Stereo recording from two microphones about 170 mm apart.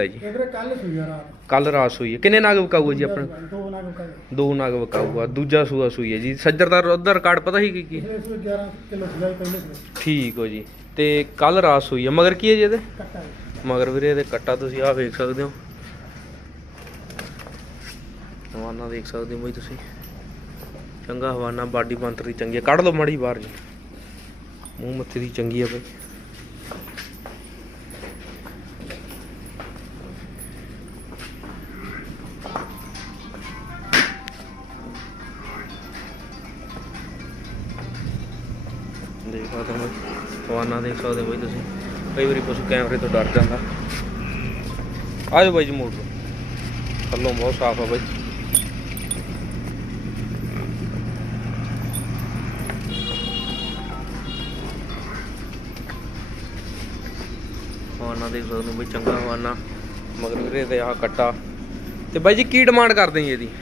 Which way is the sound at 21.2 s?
10° right (ahead or behind).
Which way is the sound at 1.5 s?
15° right (ahead or behind).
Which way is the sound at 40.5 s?
5° right (ahead or behind).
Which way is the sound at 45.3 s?
5° right (ahead or behind).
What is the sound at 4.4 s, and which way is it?
Speech, 20° right (ahead or behind).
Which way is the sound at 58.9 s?
5° right (ahead or behind).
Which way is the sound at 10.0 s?
10° right (ahead or behind).